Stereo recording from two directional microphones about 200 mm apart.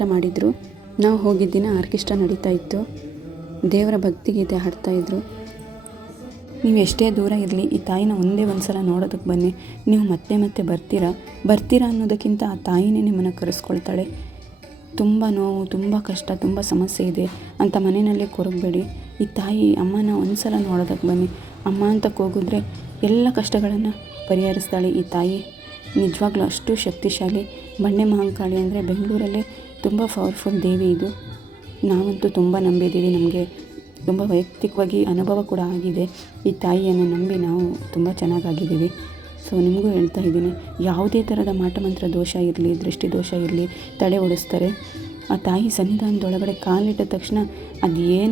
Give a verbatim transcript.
ಮಾಡಿದರು. ನಾವು ಹೋಗಿದ್ದ ದಿನ ಆರ್ಕೆಸ್ಟ್ರಾ ನಡೀತಾ ಇತ್ತು. ದೇವರ ಭಕ್ತಿಗೀತೆ ಹಾಡ್ತಾಯಿದ್ರು. ನೀವು ಎಷ್ಟೇ ದೂರ ಇರಲಿ ಈ ತಾಯಿನ ಒಂದೇ ಒಂದು ಸಲ ನೋಡೋದಕ್ಕೆ ಬನ್ನಿ, ನೀವು ಮತ್ತೆ ಮತ್ತೆ ಬರ್ತೀರಾ ಬರ್ತೀರಾ ಅನ್ನೋದಕ್ಕಿಂತ ಆ ತಾಯಿನೇ ನಿಮ್ಮನ್ನು ಕರೆಸ್ಕೊಳ್ತಾಳೆ. ತುಂಬ ನೋವು, ತುಂಬ ಕಷ್ಟ, ತುಂಬ ಸಮಸ್ಯೆ ಇದೆ ಅಂತ ಮನೆಯಲ್ಲೇ ಕೊರಗಬೇಡಿ. ಈ ತಾಯಿ ಅಮ್ಮನ ಒಂದು ಸಲ ನೋಡೋದಕ್ಕೆ ಬನ್ನಿ. ಅಮ್ಮ ಅಂತ ಕೂಗಿದ್ರೆ ಎಲ್ಲ ಕಷ್ಟಗಳನ್ನು ಪರಿಹರಿಸ್ತಾಳೆ ಈ ತಾಯಿ. ನಿಜವಾಗ್ಲೂ ಅಷ್ಟು ಶಕ್ತಿಶಾಲಿ. ಬಂಡೆ ಮಹಾಕಾಳಿ ಅಂದರೆ ಬೆಂಗಳೂರಲ್ಲೇ ತುಂಬ ಪವರ್ಫುಲ್ ದೇವಿ ಇದು. ನಾವಂತೂ ತುಂಬ ನಂಬಿದ್ದೀವಿ. ನಮಗೆ ತುಂಬ ವೈಯಕ್ತಿಕವಾಗಿ ಅನುಭವ ಕೂಡ ಆಗಿದೆ. ಈ ತಾಯಿಯನ್ನು ನಂಬಿ ನಾವು ತುಂಬ ಚೆನ್ನಾಗಾಗಿದ್ದೀವಿ. ಸೊ ನಿಮಗೂ ಹೇಳ್ತಾ ಇದ್ದೀನಿ, ಯಾವುದೇ ಥರದ ಮಾಟಮಂತ್ರ ದೋಷ ಇರಲಿ, ದೃಷ್ಟಿ ದೋಷ ಇರಲಿ, ತಡೆ ಓಡಿಸ್ತಾರೆ. ಆ ತಾಯಿ ಸನ್ನಿಧಾನದೊಳಗಡೆ ಕಾಲಿಟ್ಟ ತಕ್ಷಣ ಅದು ಏನು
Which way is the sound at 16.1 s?
10° right (ahead or behind).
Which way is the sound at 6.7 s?
15° right (ahead or behind).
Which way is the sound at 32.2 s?
10° right (ahead or behind).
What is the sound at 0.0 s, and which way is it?
A woman's voice, 20° right (ahead or behind).